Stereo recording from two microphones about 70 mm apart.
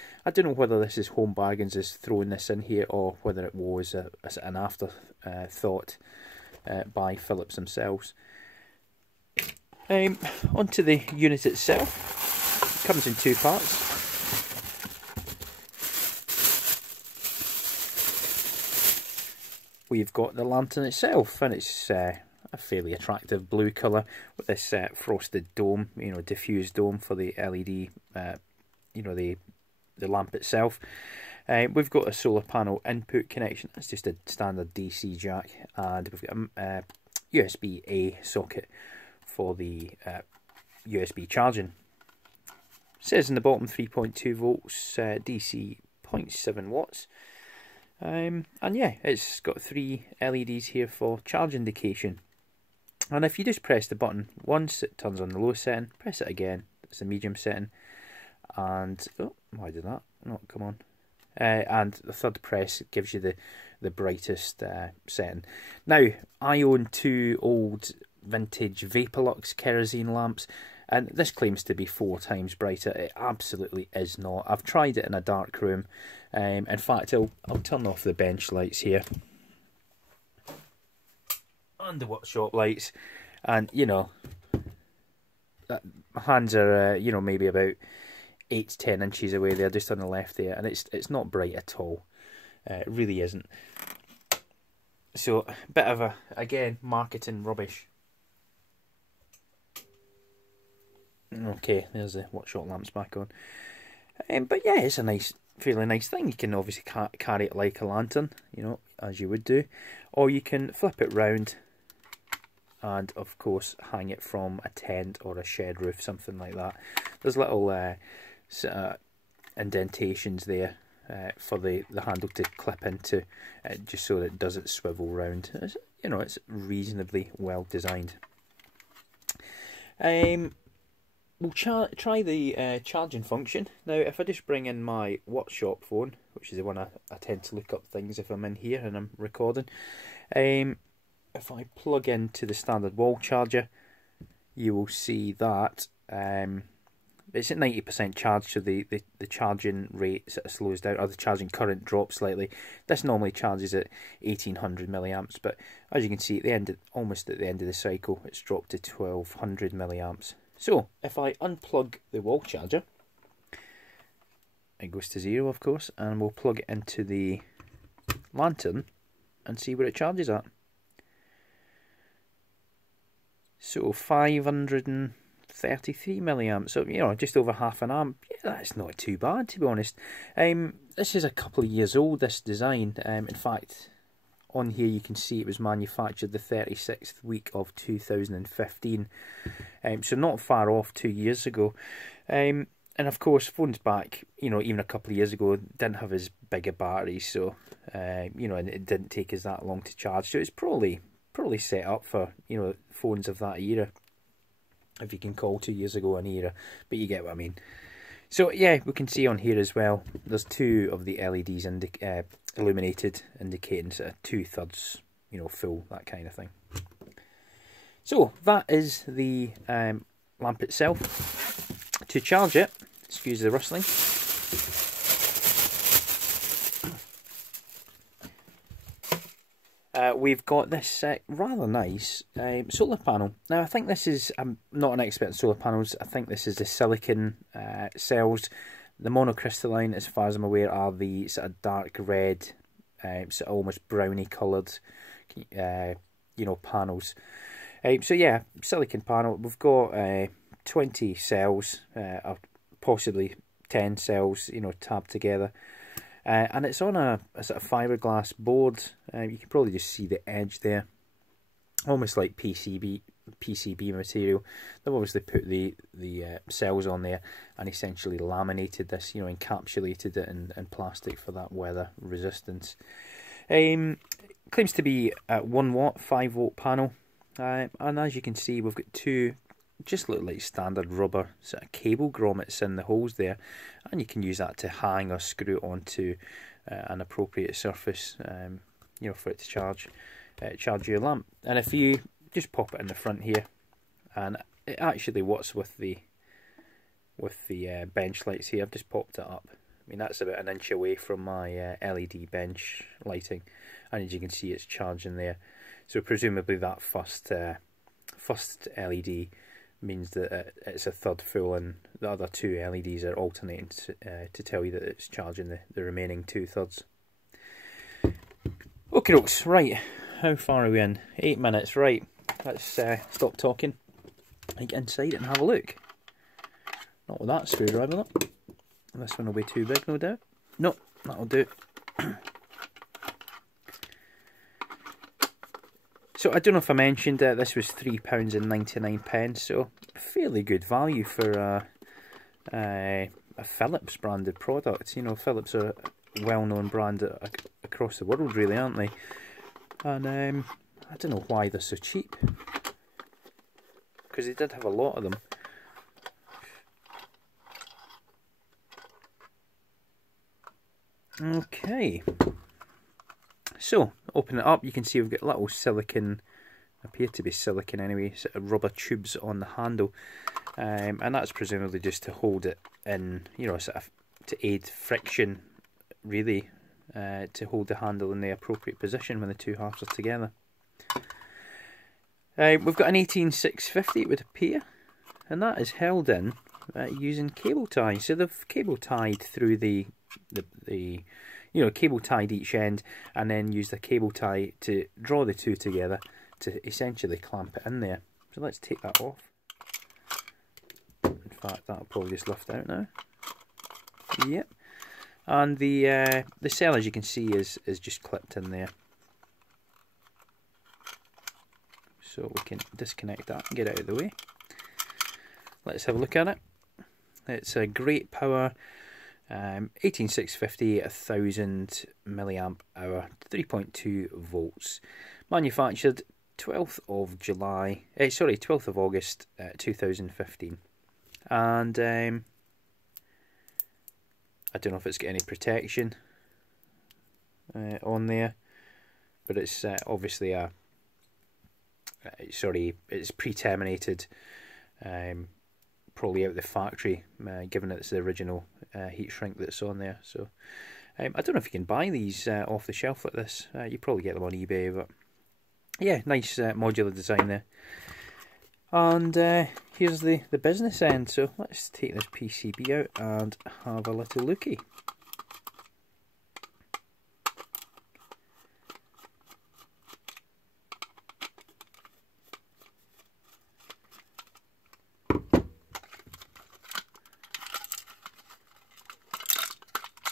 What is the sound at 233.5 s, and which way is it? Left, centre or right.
Speech, left.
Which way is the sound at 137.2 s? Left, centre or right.
Left.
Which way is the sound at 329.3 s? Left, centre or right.
Left.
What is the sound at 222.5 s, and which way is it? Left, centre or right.
Speech, centre.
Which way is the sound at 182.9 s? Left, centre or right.
Left.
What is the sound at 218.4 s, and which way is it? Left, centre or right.
Speech, left.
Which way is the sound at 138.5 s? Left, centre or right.
Centre.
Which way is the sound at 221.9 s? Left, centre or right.
Centre.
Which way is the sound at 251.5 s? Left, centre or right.
Left.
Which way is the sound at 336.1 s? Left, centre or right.
Centre.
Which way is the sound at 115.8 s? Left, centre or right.
Left.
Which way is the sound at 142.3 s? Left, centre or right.
Left.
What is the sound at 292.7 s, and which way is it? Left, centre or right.
Speech, centre.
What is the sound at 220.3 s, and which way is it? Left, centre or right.
Speech, left.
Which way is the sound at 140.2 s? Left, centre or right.
Left.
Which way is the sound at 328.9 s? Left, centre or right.
Left.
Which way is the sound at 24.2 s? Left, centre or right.
Left.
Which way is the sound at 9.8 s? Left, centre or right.
Centre.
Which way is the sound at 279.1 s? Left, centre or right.
Centre.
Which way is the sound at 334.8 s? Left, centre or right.
Centre.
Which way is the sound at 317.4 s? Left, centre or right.
Left.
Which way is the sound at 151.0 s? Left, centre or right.
Left.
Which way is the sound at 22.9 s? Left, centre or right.
Left.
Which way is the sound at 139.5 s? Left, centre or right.
Left.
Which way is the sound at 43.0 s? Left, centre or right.
Centre.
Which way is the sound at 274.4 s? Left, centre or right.
Centre.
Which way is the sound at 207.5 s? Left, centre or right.
Centre.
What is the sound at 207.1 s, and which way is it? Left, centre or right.
Speech, left.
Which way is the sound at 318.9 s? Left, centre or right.
Left.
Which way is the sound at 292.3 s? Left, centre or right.
Left.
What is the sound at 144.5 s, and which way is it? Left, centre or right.
Speech, left.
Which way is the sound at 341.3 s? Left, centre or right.
Left.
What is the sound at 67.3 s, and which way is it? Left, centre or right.
Speech, left.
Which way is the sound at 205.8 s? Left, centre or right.
Left.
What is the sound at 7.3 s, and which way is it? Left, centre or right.
Speech, left.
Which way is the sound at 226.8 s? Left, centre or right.
Right.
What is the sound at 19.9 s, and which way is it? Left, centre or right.
Speech, left.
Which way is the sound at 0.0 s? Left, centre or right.
Left.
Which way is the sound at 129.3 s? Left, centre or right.
Left.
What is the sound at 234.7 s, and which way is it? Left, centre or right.
Speech, left.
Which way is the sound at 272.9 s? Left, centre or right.
Left.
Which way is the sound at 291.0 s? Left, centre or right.
Left.